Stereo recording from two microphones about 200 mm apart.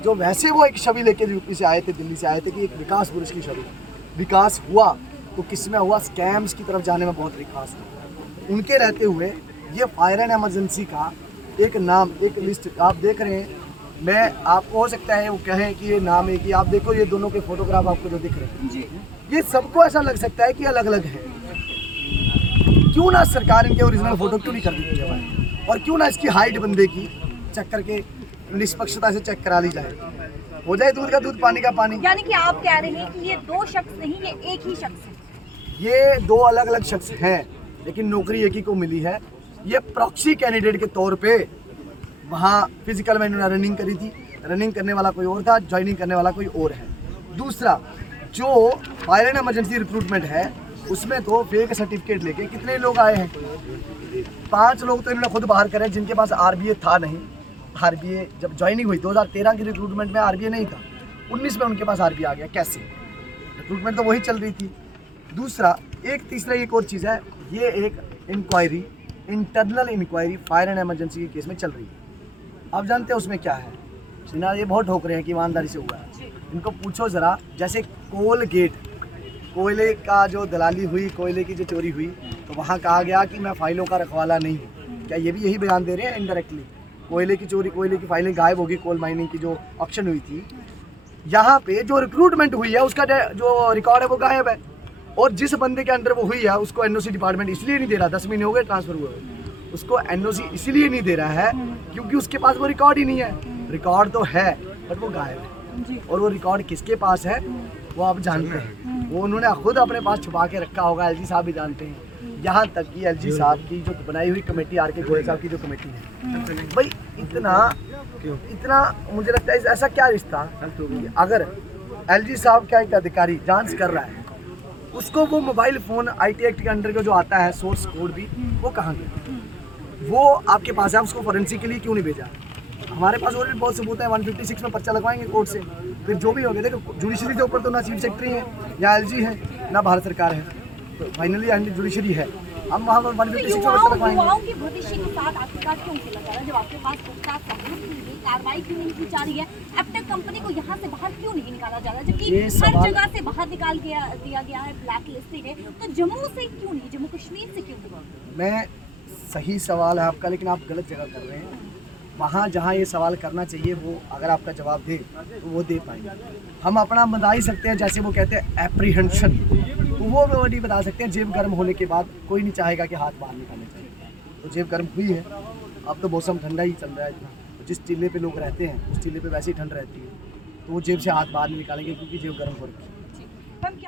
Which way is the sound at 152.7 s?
30° right (ahead or behind).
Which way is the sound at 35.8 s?
15° right (ahead or behind).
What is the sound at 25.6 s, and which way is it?
A man's voice, 5° right (ahead or behind).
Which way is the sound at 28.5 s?
25° right (ahead or behind).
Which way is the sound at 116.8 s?
10° right (ahead or behind).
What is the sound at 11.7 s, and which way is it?
Speech, 20° right (ahead or behind).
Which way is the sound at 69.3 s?
10° right (ahead or behind).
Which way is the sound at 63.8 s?
5° right (ahead or behind).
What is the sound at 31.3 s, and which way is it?
Speech, centre (ahead or behind).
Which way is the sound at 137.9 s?
15° right (ahead or behind).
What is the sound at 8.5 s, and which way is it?
Speech, 15° right (ahead or behind).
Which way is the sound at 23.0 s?
5° right (ahead or behind).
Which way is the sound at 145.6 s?
45° right (ahead or behind).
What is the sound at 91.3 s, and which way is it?
Speech, 5° right (ahead or behind).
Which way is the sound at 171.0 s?
25° right (ahead or behind).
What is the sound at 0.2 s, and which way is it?
Speech, 20° right (ahead or behind).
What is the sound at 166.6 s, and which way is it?
Speech, 15° right (ahead or behind).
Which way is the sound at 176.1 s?
15° right (ahead or behind).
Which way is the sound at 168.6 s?
15° right (ahead or behind).